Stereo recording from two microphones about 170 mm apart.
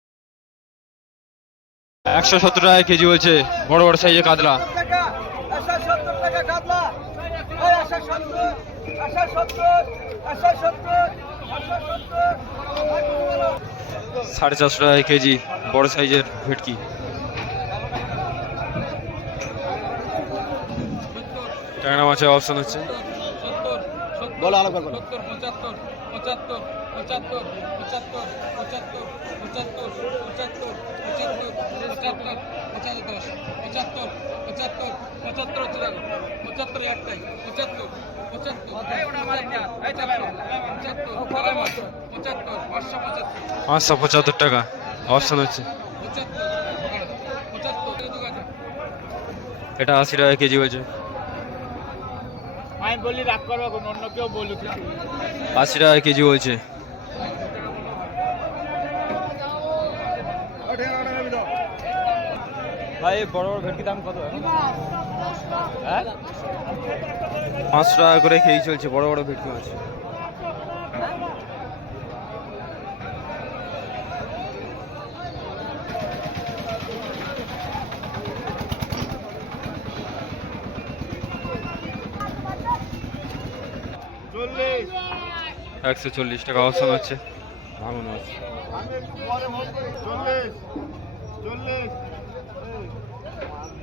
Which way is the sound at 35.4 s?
40° right (ahead or behind).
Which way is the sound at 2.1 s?
45° left (ahead or behind).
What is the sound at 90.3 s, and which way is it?
A man's voice, 55° right (ahead or behind).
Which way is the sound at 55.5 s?
50° left (ahead or behind).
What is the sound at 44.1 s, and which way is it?
A man's voice, 45° left (ahead or behind).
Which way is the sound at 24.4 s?
25° left (ahead or behind).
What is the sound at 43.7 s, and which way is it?
A man's voice, 25° left (ahead or behind).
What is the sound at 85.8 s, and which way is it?
Speech, 55° left (ahead or behind).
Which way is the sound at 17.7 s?
20° right (ahead or behind).